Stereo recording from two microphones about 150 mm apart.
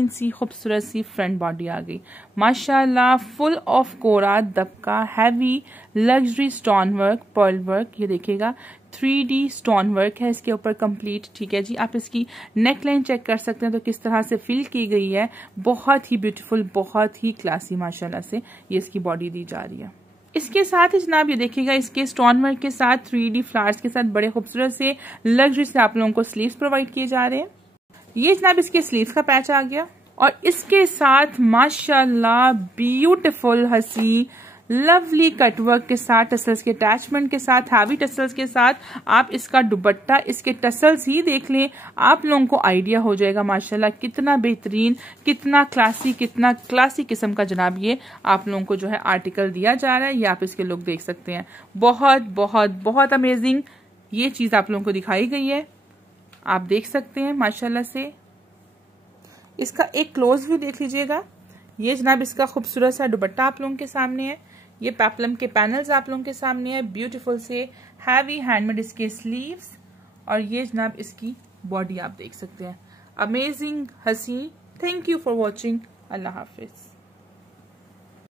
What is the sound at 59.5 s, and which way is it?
A woman's voice, 20° right (ahead or behind).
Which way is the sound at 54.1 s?
10° right (ahead or behind).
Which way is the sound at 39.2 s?
Centre (ahead or behind).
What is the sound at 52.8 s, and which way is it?
Speech, 15° left (ahead or behind).